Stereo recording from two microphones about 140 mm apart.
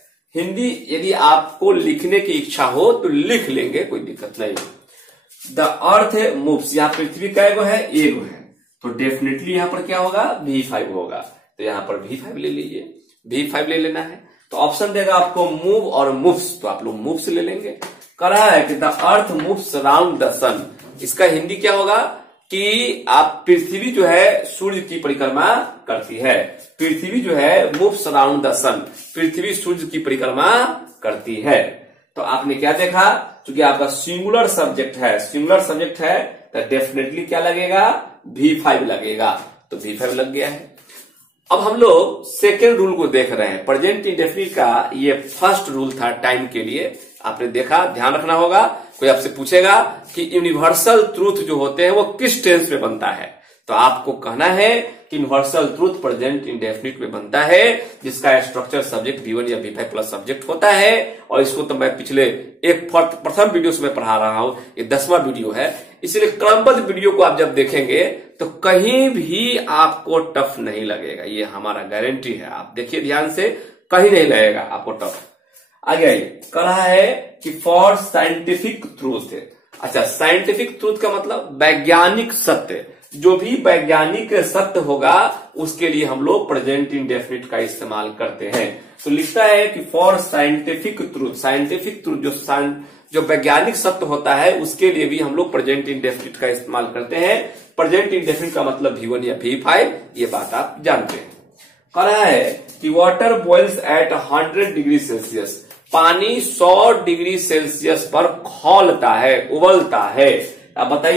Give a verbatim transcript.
हिंदी यदि आपको लिखने की इच्छा हो तो लिख लेंगे, कोई दिक्कत नहीं। द अर्थ मूव्स, यहाँ पृथ्वी कैगो है, एगो है, तो डेफिनेटली यहाँ पर क्या होगा, वी फाइव होगा, तो यहाँ पर वी फाइव ले लीजिए, वी फाइव ले लेना है। तो ऑप्शन देगा आपको मूव और मूव्स, तो आप लोग मूव्स ले लेंगे। कह रहा है कि the earth moves around the सन, इसका हिंदी क्या होगा कि आप पृथ्वी जो है सूर्य की परिक्रमा करती है, पृथ्वी जो है मूव्स अराउंड द सन, पृथ्वी सूर्य की परिक्रमा करती है। तो आपने क्या देखा, क्योंकि आपका सिंगुलर सब्जेक्ट है, सिंगुलर सब्जेक्ट है तो डेफिनेटली क्या लगेगा, वी फाइव लगेगा, तो वी फाइव लग गया है। अब हम लोग सेकेंड रूल को देख रहे हैं। प्रेजेंट इंडेफिनिट का ये फर्स्ट रूल था टाइम के लिए, आपने देखा, ध्यान रखना होगा। कोई आपसे पूछेगा कि यूनिवर्सल ट्रूथ जो होते हैं वो किस टेंस में बनता है, तो आपको कहना है कि यूनिवर्सल ट्रूथ प्रेजेंट इंडेफिनिट में बनता है, जिसका स्ट्रक्चर सब्जेक्ट वी वन या वी फाइव प्लस सब्जेक्ट होता है। और इसको तो मैं पिछले एक प्रथम वीडियो से मैं पढ़ा रहा हूं, ये दसवां वीडियो है, इसलिए क्रमबद्ध वीडियो को आप जब देखेंगे तो कहीं भी आपको टफ नहीं लगेगा, ये हमारा गारंटी है। आप देखिए ध्यान से, कहीं नहीं लगेगा आपको टफ। आगे आइए, कह रहा है कि फॉर साइंटिफिक ट्रूथ, अच्छा साइंटिफिक ट्रूथ का मतलब वैज्ञानिक सत्य, जो भी वैज्ञानिक सत्य होगा उसके लिए हम लोग प्रेजेंट इंडेफिनिट का इस्तेमाल करते हैं। तो लिखता है कि for scientific truth, scientific truth जो जो वैज्ञानिक सत्य होता है उसके लिए भी हम लोग प्रेजेंट इंडेफिनिट का इस्तेमाल करते हैं। प्रेजेंट इंडेफिनिट का मतलब वी वन या वी फाइव, ये बात आप जानते हैं। कह रहा है कि water boils eight hundred degree Celsius, पानी सौ डिग्री सेल्सियस पर खौलता है, उबलता है। अब बताइए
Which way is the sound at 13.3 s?
Centre (ahead or behind).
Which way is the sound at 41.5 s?
Centre (ahead or behind).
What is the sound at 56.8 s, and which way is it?
Speech, 5° left (ahead or behind).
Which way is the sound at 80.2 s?
Centre (ahead or behind).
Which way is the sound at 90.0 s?
15° left (ahead or behind).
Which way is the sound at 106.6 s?
Centre (ahead or behind).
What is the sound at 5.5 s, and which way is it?
Speech, 20° left (ahead or behind).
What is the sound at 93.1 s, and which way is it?
Speech, centre (ahead or behind).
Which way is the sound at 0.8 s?
25° left (ahead or behind).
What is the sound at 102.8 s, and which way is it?
Speech, 20° left (ahead or behind).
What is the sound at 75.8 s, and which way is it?
Speech, 10° left (ahead or behind).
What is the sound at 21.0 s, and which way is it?
Speech, centre (ahead or behind).